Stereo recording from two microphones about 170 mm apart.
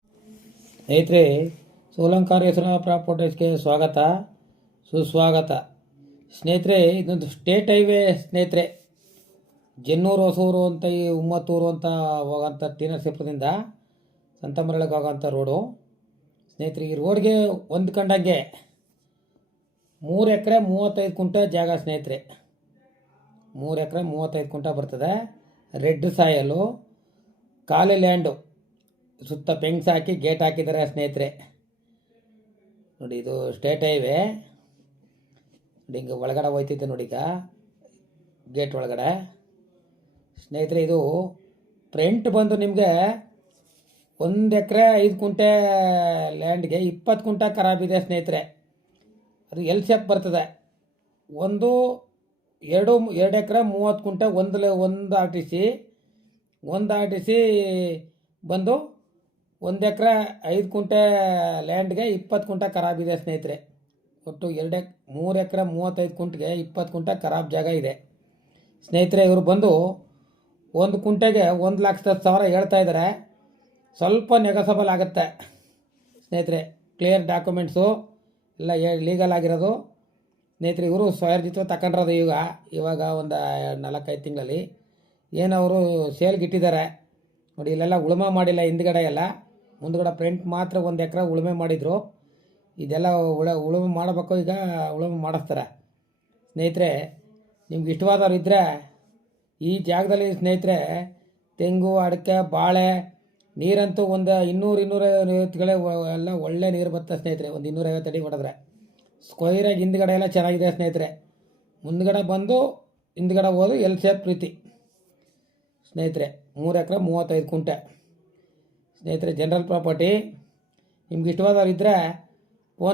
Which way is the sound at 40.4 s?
30° right (ahead or behind).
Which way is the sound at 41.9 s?
30° right (ahead or behind).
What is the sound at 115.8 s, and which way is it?
Speech, 30° right (ahead or behind).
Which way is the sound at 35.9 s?
30° right (ahead or behind).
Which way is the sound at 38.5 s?
30° right (ahead or behind).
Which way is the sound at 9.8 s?
30° right (ahead or behind).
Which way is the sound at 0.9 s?
30° right (ahead or behind).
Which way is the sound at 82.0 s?
25° right (ahead or behind).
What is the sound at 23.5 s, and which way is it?
Speech, 30° right (ahead or behind).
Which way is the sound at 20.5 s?
30° right (ahead or behind).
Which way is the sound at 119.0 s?
30° right (ahead or behind).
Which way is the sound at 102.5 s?
30° right (ahead or behind).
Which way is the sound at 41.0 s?
30° right (ahead or behind).